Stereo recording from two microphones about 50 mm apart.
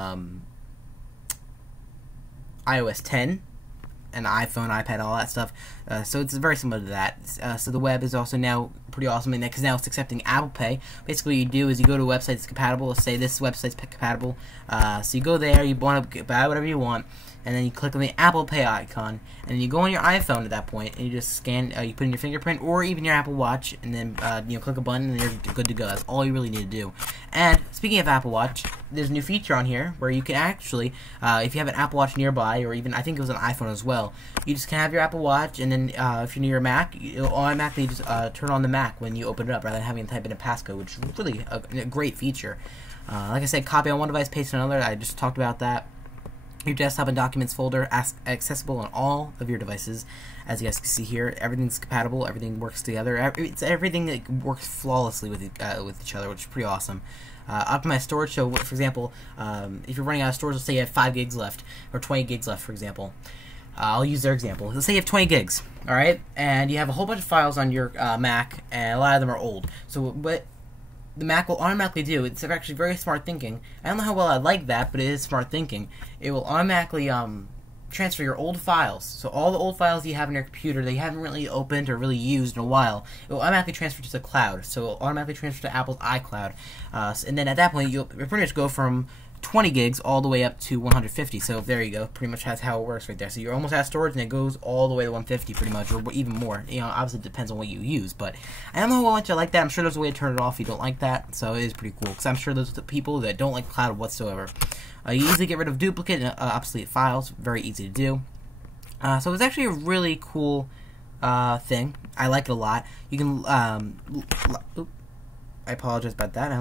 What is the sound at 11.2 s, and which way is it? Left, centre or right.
Speech, centre.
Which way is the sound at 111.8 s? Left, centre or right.
Centre.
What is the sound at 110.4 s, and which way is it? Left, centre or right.
Speech, centre.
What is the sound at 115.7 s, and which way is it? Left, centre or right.
Speech, centre.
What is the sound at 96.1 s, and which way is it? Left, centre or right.
Speech, centre.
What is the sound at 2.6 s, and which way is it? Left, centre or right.
Speech, centre.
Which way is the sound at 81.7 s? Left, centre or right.
Centre.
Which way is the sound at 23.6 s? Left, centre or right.
Centre.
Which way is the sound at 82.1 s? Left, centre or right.
Centre.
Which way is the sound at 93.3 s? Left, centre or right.
Centre.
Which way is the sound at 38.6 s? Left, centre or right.
Centre.